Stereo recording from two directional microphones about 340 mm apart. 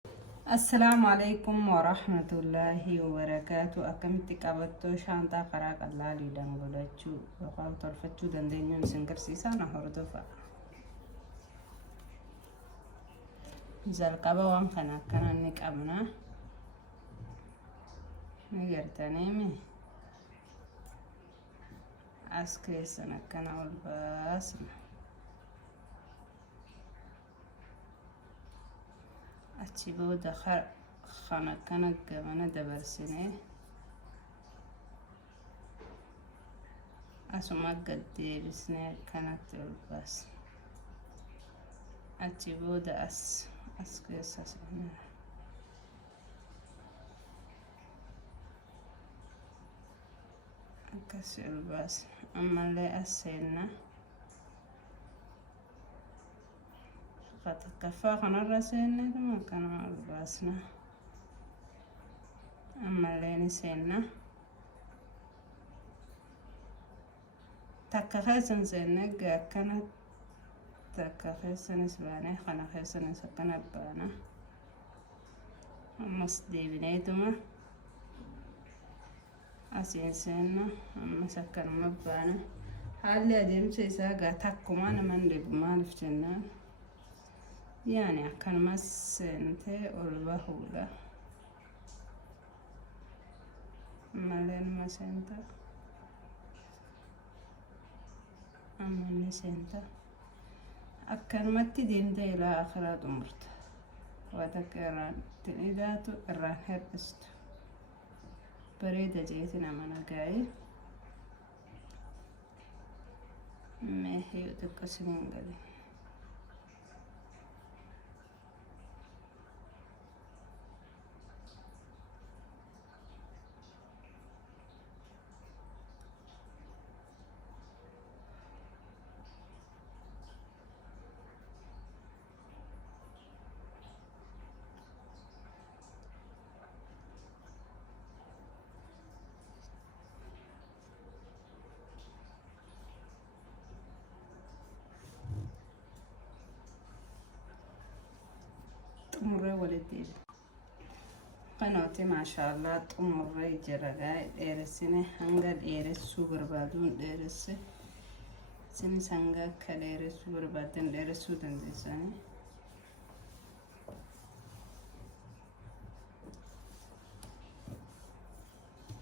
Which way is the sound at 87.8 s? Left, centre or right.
Centre.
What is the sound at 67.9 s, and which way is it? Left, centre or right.
Speech, right.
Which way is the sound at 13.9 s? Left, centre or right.
Centre.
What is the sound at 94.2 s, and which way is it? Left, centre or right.
Speech, right.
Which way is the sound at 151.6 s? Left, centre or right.
Centre.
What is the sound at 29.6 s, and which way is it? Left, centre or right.
Speech, centre.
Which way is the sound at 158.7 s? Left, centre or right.
Centre.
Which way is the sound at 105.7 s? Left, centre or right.
Centre.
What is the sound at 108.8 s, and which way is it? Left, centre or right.
Speech, centre.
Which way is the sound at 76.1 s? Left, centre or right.
Right.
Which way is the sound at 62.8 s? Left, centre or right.
Centre.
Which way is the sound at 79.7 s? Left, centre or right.
Centre.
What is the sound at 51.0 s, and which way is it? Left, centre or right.
A woman's voice, right.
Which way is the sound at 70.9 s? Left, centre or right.
Right.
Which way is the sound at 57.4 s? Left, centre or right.
Right.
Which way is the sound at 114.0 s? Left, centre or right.
Centre.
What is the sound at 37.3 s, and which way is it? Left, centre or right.
Speech, centre.